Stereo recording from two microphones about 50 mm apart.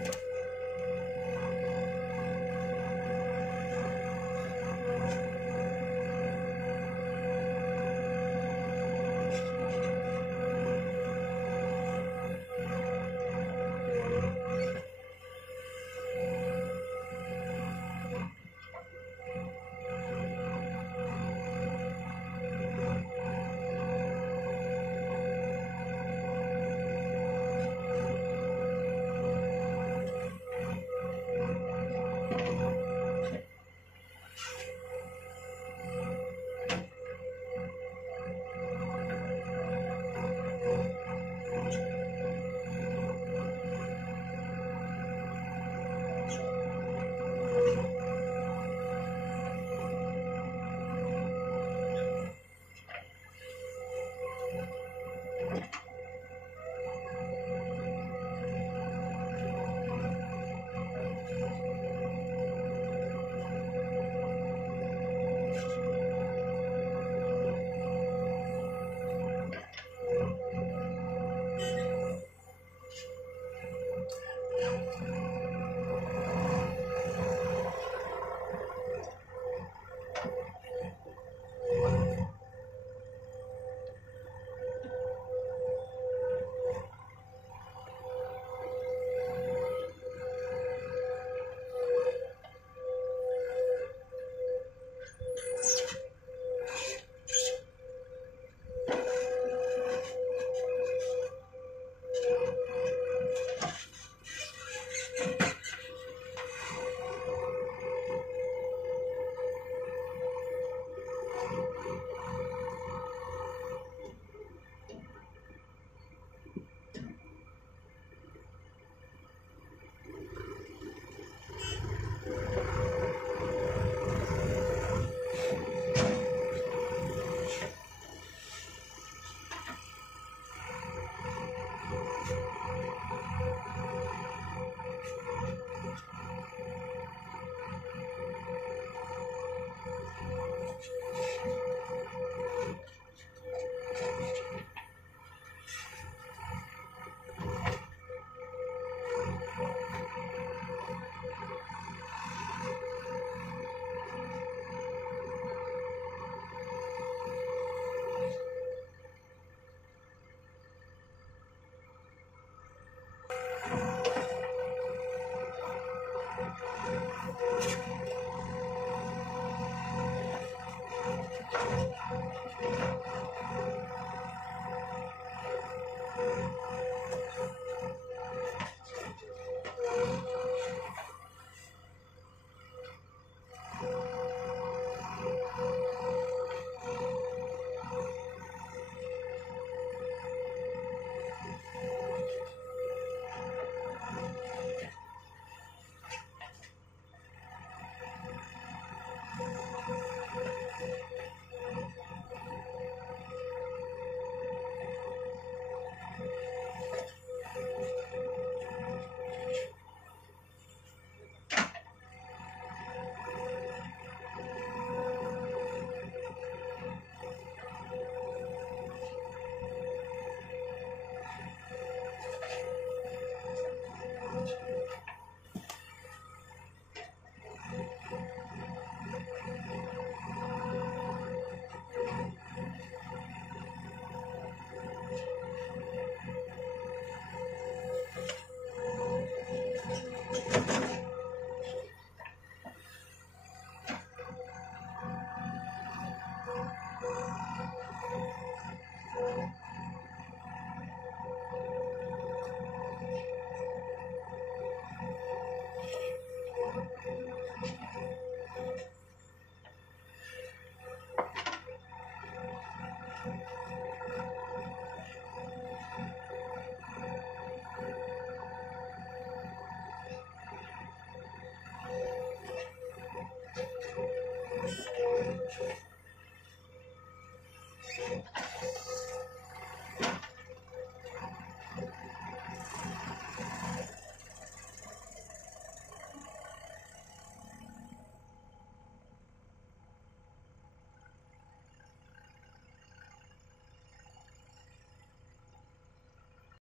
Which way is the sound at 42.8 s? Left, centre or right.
Left.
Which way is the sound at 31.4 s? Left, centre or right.
Left.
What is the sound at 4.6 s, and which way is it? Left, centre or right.
Music, left.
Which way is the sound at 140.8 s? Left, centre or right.
Centre.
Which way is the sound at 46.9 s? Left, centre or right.
Left.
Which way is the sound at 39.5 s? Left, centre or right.
Left.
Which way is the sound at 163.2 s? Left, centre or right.
Left.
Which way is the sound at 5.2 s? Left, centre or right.
Left.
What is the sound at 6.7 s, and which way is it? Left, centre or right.
Singing bowl, left.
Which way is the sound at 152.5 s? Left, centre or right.
Left.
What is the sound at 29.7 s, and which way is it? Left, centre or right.
Music, left.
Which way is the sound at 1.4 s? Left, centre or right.
Left.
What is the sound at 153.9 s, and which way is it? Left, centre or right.
Music, left.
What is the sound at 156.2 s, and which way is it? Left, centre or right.
Music, left.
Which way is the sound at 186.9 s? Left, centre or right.
Centre.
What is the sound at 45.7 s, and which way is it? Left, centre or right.
Music, left.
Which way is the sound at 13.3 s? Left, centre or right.
Left.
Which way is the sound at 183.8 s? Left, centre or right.
Right.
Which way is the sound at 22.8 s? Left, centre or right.
Left.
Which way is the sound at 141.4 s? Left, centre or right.
Left.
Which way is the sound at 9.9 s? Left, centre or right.
Left.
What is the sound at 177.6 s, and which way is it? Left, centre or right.
Roar, left.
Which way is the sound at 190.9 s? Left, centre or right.
Left.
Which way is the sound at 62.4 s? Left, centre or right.
Left.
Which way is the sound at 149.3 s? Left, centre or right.
Left.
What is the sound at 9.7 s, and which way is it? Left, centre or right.
Music, left.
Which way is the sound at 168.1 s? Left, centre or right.
Left.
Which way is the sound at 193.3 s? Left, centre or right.
Left.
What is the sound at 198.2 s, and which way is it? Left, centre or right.
Music, left.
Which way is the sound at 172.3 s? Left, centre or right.
Left.